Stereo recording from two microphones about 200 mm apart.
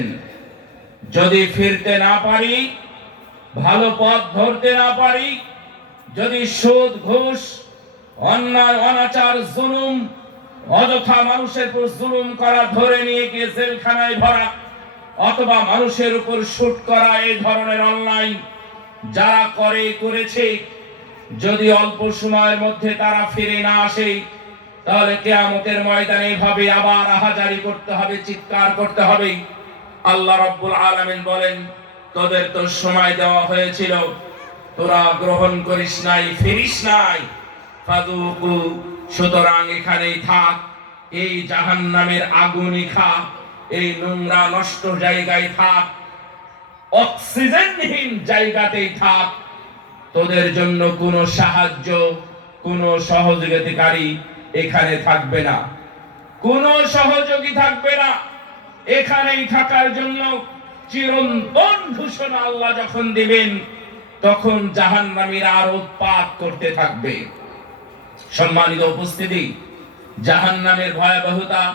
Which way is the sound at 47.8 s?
60° right (ahead or behind).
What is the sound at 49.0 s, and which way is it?
A man's voice, 70° right (ahead or behind).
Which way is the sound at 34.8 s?
50° right (ahead or behind).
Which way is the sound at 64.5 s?
55° right (ahead or behind).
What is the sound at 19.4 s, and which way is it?
A man's voice, 60° right (ahead or behind).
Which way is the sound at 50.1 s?
60° right (ahead or behind).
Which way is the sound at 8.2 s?
60° right (ahead or behind).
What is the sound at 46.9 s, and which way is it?
Speech, 60° right (ahead or behind).